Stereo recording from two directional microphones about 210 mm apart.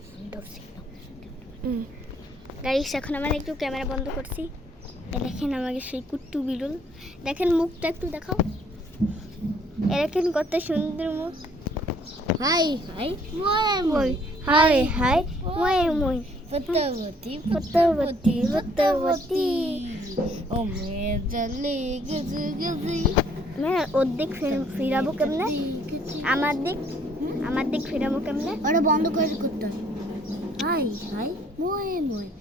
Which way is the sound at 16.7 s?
30° right (ahead or behind).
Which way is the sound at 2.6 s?
Centre (ahead or behind).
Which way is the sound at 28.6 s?
40° right (ahead or behind).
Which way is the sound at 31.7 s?
40° right (ahead or behind).